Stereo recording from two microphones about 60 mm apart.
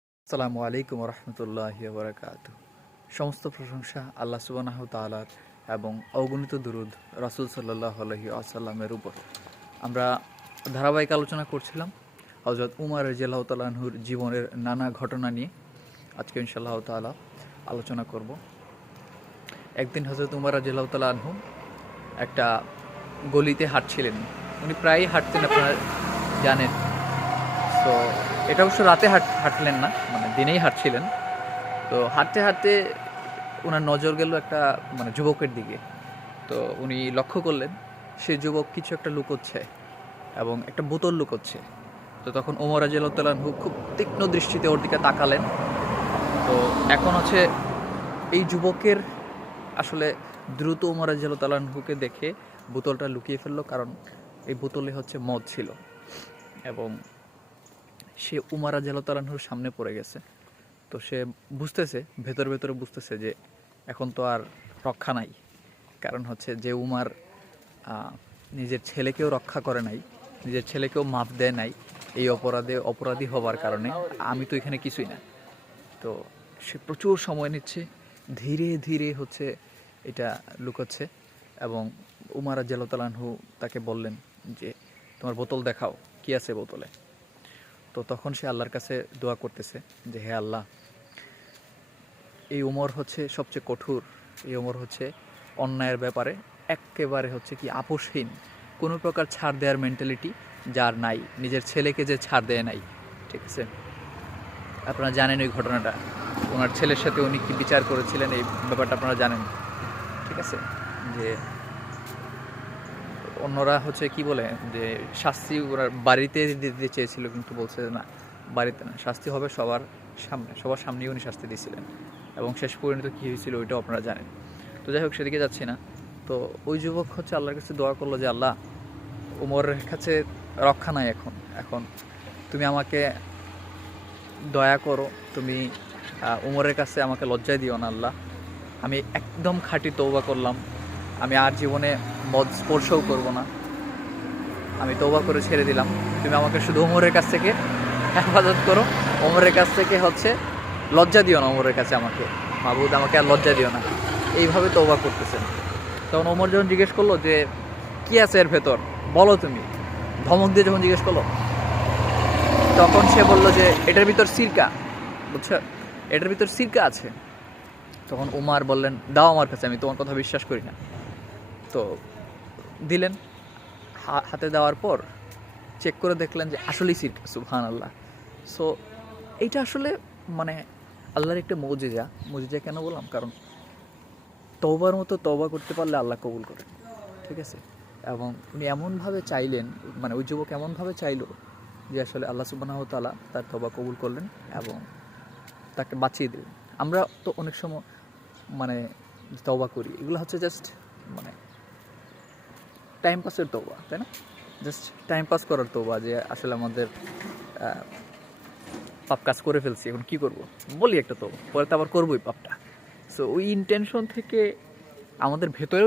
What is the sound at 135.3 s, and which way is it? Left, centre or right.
Speech, left.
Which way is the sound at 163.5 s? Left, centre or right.
Left.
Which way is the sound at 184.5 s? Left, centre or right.
Left.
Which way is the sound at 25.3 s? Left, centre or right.
Left.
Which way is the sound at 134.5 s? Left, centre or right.
Left.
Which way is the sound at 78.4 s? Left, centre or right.
Left.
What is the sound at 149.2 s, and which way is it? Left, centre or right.
Speech, left.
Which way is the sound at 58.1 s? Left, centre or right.
Left.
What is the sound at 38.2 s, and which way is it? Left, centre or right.
Speech, left.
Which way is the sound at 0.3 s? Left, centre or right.
Left.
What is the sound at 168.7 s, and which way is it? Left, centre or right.
Speech, left.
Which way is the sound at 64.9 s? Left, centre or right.
Left.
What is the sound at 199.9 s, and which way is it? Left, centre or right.
Speech, left.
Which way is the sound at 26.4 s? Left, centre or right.
Left.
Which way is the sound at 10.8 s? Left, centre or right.
Left.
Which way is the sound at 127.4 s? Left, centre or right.
Left.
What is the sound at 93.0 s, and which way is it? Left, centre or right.
Speech, left.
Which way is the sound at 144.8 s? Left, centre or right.
Left.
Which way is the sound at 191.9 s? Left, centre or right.
Left.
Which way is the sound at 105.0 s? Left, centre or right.
Left.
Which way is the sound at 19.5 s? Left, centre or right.
Left.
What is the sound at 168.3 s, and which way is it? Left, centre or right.
Speech, left.